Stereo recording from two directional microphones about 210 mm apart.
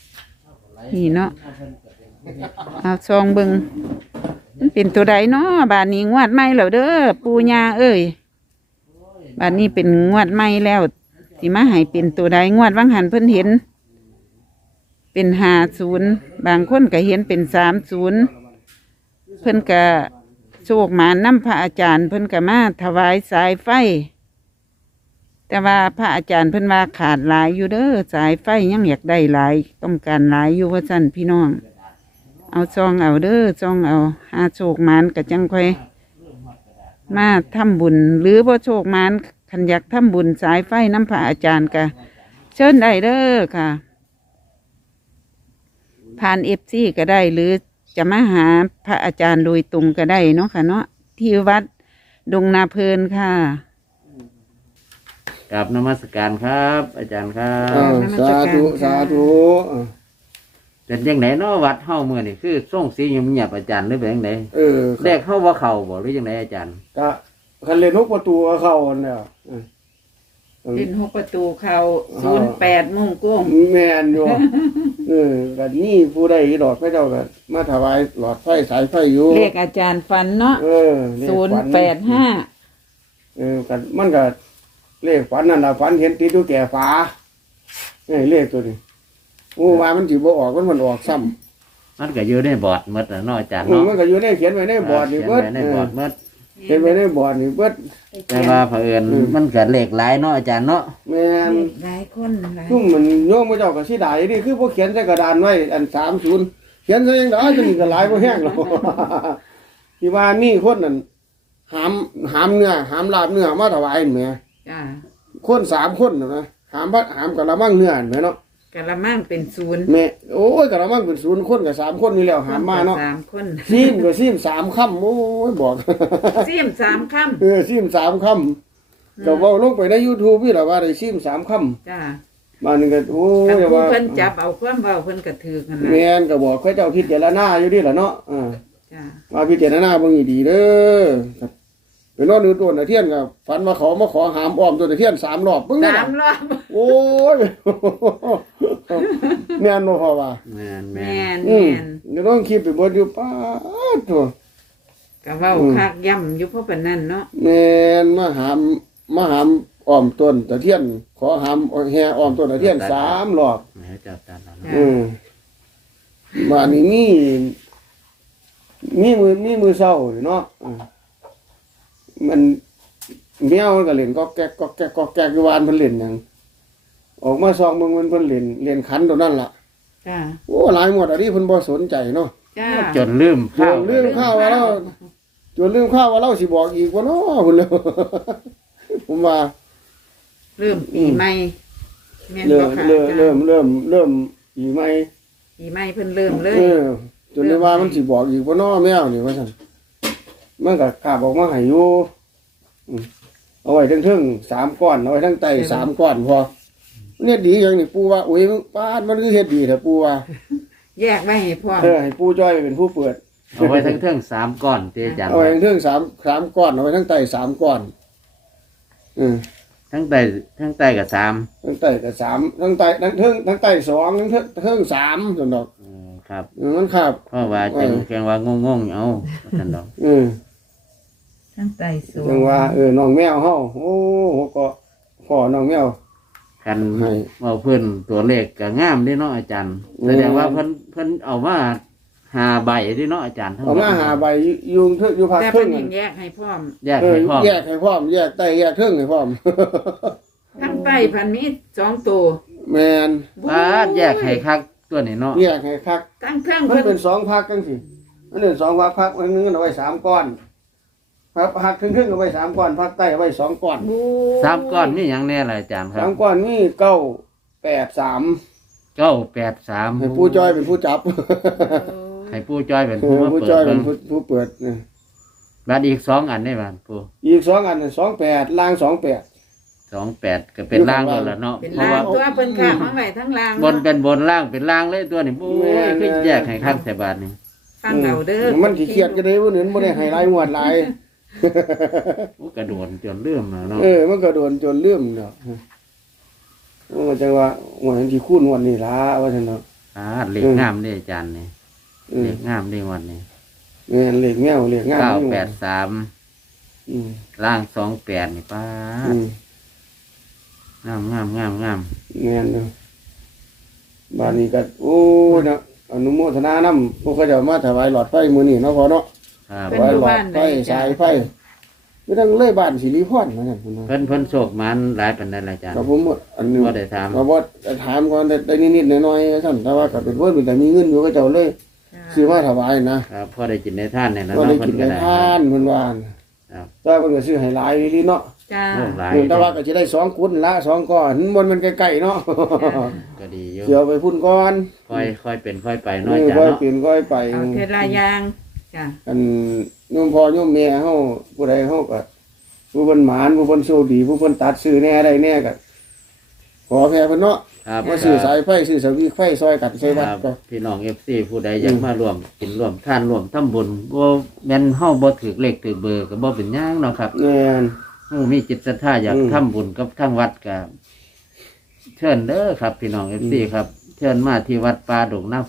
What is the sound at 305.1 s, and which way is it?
Speech, 5° right (ahead or behind).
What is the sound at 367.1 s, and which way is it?
Speech, 30° right (ahead or behind).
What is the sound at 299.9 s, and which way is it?
Speech, 5° right (ahead or behind).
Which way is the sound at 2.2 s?
25° right (ahead or behind).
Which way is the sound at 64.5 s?
25° right (ahead or behind).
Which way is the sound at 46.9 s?
5° left (ahead or behind).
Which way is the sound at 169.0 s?
30° right (ahead or behind).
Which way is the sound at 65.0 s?
10° right (ahead or behind).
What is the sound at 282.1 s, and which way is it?
A woman's voice, 55° left (ahead or behind).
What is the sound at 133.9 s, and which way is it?
Speech, 50° left (ahead or behind).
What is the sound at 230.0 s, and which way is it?
Speech, 30° right (ahead or behind).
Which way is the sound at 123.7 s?
30° right (ahead or behind).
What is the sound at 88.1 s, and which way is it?
Speech, 25° right (ahead or behind).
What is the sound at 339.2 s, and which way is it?
Speech, 25° right (ahead or behind).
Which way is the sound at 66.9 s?
25° right (ahead or behind).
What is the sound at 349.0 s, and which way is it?
Speech, 25° right (ahead or behind).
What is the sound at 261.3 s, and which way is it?
Speech, 35° right (ahead or behind).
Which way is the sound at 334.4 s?
30° right (ahead or behind).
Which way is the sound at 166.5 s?
25° right (ahead or behind).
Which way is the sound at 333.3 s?
5° right (ahead or behind).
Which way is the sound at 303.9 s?
25° right (ahead or behind).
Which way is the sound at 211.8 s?
30° right (ahead or behind).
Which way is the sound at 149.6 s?
20° right (ahead or behind).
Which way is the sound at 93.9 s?
30° right (ahead or behind).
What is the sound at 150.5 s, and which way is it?
Speech, centre (ahead or behind).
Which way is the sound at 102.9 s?
30° right (ahead or behind).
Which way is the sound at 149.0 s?
50° left (ahead or behind).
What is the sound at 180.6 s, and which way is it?
Speech, 20° right (ahead or behind).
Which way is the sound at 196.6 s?
25° right (ahead or behind).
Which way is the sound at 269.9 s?
20° right (ahead or behind).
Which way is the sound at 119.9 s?
20° right (ahead or behind).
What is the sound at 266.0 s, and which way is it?
Speech, 25° right (ahead or behind).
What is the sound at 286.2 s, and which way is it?
Speech, 5° right (ahead or behind).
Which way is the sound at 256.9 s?
30° right (ahead or behind).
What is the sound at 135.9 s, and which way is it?
Speech, 25° right (ahead or behind).